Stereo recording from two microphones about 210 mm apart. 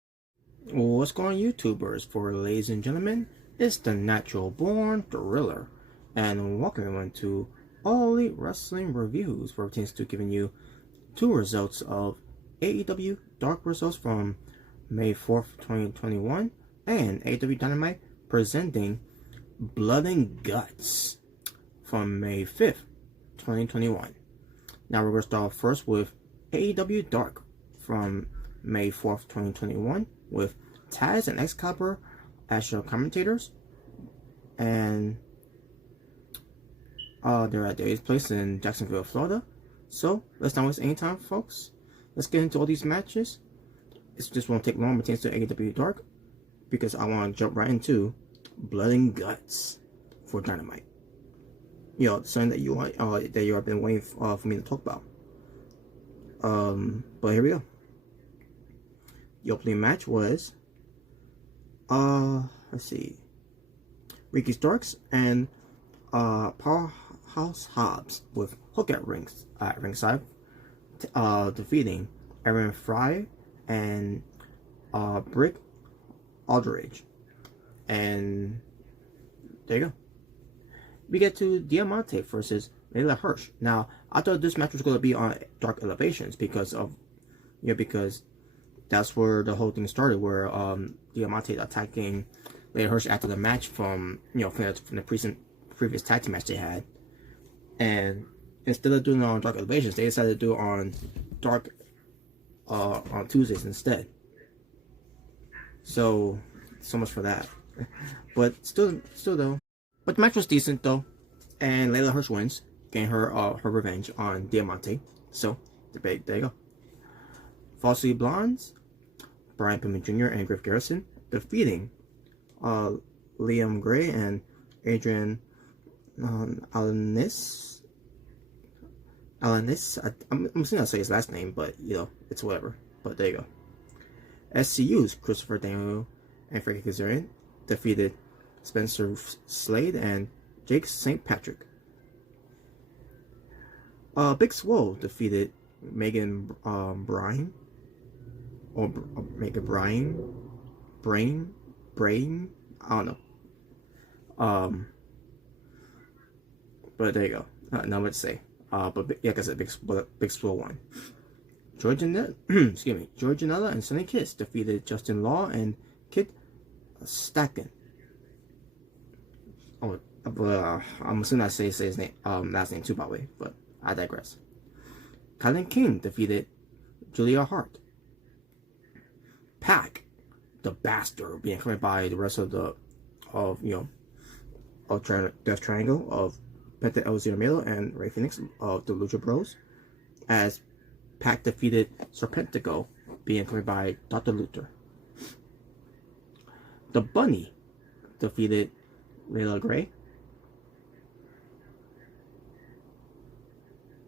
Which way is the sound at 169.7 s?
25° left (ahead or behind).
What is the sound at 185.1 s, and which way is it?
Speech, 30° left (ahead or behind).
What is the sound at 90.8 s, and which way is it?
Speech, 25° left (ahead or behind).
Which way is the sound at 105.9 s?
25° left (ahead or behind).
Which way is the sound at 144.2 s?
30° left (ahead or behind).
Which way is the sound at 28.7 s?
25° left (ahead or behind).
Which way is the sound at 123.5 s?
30° left (ahead or behind).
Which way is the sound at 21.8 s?
25° left (ahead or behind).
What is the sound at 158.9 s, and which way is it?
Speech, 25° left (ahead or behind).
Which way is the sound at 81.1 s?
25° left (ahead or behind).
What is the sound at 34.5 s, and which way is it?
Speech, 25° left (ahead or behind).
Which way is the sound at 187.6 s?
30° left (ahead or behind).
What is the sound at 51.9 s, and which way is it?
Speech, 30° left (ahead or behind).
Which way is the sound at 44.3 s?
30° left (ahead or behind).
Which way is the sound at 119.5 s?
25° left (ahead or behind).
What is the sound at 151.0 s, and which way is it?
Speech, 30° left (ahead or behind).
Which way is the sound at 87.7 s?
25° left (ahead or behind).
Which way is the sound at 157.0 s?
25° left (ahead or behind).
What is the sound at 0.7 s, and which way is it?
Speech, 25° left (ahead or behind).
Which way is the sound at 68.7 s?
25° left (ahead or behind).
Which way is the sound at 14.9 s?
25° left (ahead or behind).